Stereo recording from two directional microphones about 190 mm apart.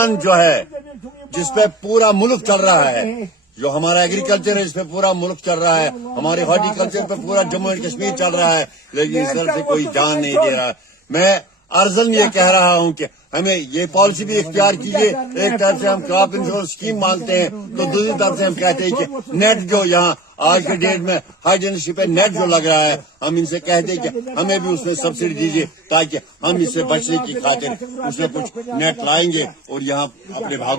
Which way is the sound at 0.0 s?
10° left (ahead or behind).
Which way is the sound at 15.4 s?
15° left (ahead or behind).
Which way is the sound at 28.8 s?
20° left (ahead or behind).